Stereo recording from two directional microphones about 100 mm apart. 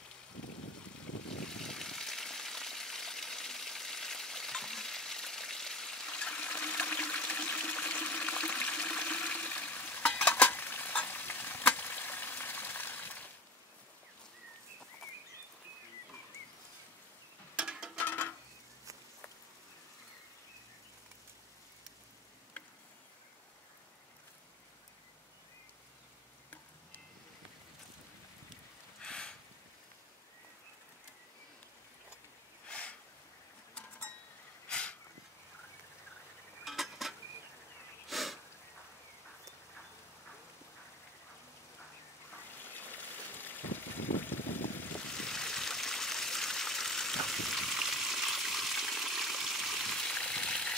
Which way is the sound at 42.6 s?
20° left (ahead or behind).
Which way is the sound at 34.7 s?
10° left (ahead or behind).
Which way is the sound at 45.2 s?
5° left (ahead or behind).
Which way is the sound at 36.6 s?
Centre (ahead or behind).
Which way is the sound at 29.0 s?
10° left (ahead or behind).